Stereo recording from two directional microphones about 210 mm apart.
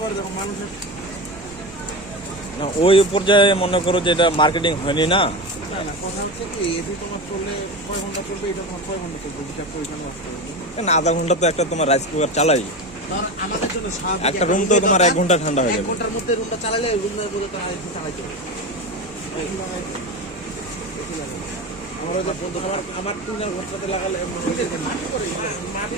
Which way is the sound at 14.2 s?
30° left (ahead or behind).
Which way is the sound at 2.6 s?
25° left (ahead or behind).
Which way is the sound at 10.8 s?
35° left (ahead or behind).